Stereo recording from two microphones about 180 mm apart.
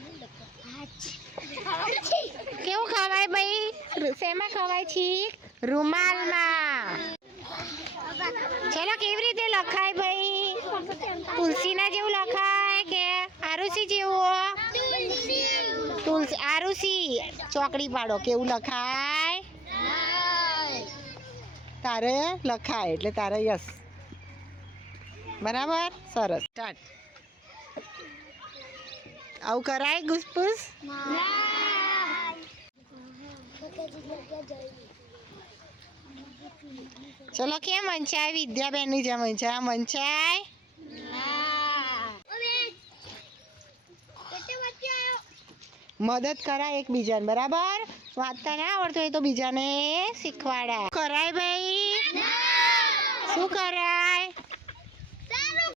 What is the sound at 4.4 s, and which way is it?
Speech, 30° right (ahead or behind).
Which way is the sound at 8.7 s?
5° right (ahead or behind).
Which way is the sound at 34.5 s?
40° left (ahead or behind).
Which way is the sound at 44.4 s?
55° left (ahead or behind).